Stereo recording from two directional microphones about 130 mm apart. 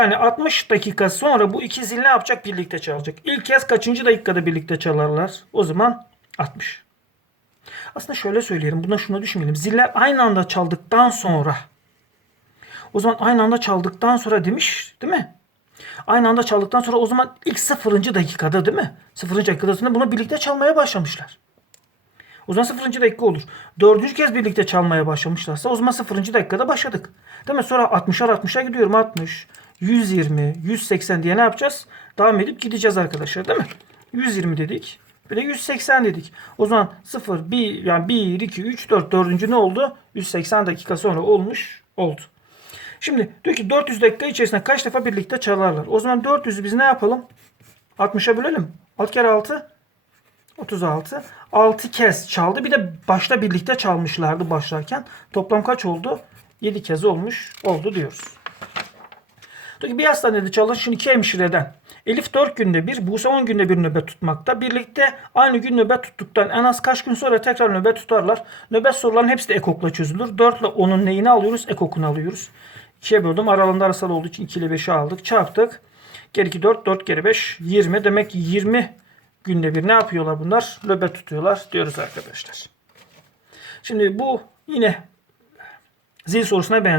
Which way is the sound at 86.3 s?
55° left (ahead or behind).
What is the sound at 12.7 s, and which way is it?
A woman's voice, 40° left (ahead or behind).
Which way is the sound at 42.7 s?
45° left (ahead or behind).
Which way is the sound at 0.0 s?
45° left (ahead or behind).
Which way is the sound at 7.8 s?
40° left (ahead or behind).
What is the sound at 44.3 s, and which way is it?
Speech, 50° left (ahead or behind).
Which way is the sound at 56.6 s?
30° left (ahead or behind).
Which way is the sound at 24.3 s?
45° left (ahead or behind).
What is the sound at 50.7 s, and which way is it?
Speech, 25° left (ahead or behind).